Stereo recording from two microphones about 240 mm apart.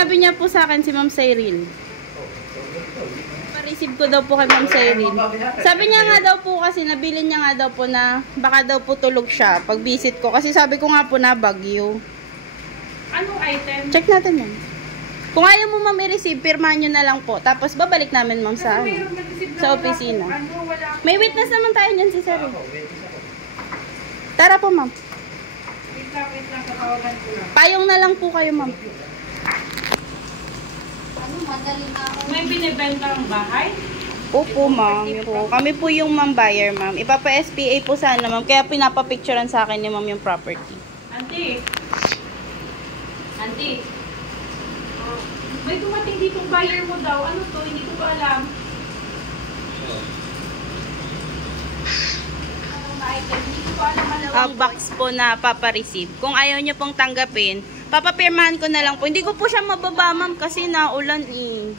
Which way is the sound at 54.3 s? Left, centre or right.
Centre.